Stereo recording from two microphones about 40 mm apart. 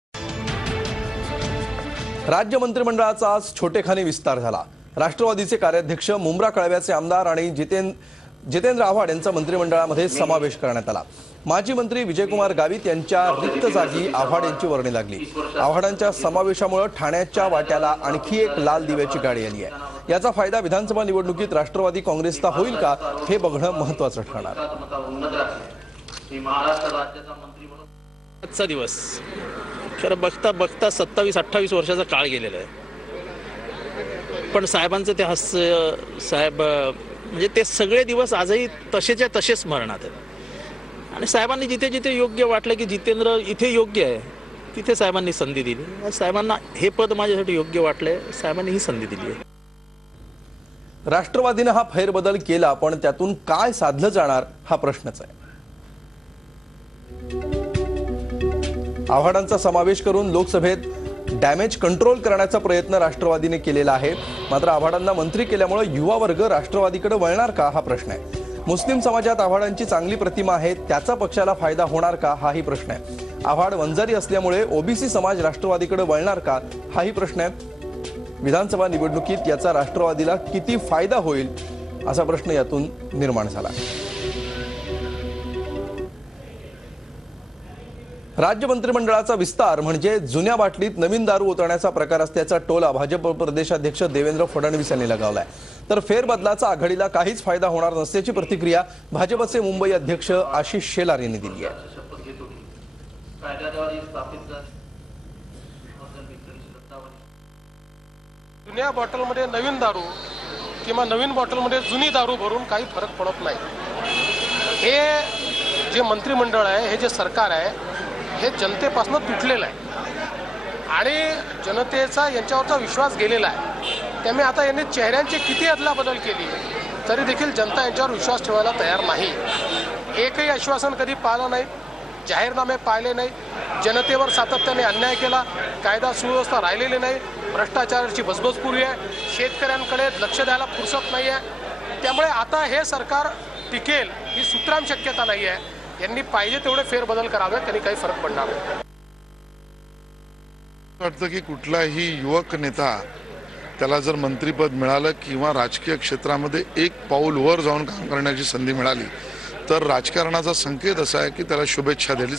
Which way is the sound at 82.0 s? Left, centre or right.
Centre.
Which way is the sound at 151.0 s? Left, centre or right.
Centre.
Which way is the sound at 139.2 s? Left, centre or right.
Centre.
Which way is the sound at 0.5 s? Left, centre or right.
Centre.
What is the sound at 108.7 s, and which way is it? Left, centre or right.
Speech, centre.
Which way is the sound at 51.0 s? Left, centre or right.
Centre.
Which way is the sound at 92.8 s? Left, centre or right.
Centre.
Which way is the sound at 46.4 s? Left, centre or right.
Centre.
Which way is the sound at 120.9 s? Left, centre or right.
Centre.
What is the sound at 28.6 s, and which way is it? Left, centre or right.
Speech, centre.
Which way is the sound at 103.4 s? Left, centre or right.
Centre.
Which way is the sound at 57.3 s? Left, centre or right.
Centre.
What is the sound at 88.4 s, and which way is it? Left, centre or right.
A man's voice, centre.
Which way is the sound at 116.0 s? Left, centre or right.
Centre.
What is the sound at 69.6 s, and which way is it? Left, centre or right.
A man's voice, centre.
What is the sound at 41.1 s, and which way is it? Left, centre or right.
Speech, centre.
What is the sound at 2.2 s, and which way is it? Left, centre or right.
A man's voice, centre.